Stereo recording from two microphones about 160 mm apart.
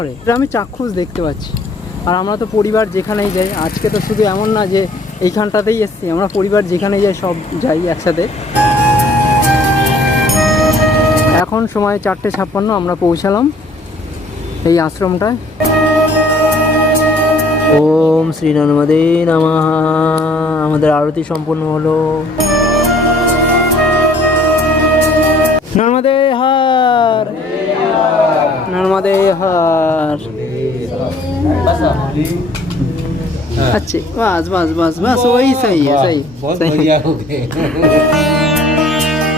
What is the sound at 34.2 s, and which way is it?
Speech, 15° left (ahead or behind).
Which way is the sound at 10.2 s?
Centre (ahead or behind).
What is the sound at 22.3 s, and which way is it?
Music, centre (ahead or behind).